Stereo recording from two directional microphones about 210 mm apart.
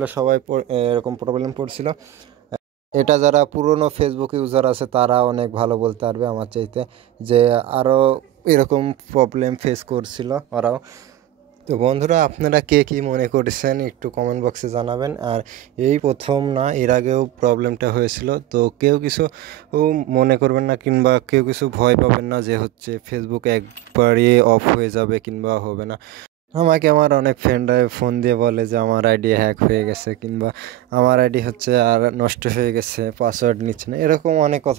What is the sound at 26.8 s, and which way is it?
Speech, 45° right (ahead or behind).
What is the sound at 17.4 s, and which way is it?
Speech, 40° right (ahead or behind).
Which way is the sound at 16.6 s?
35° right (ahead or behind).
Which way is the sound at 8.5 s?
35° right (ahead or behind).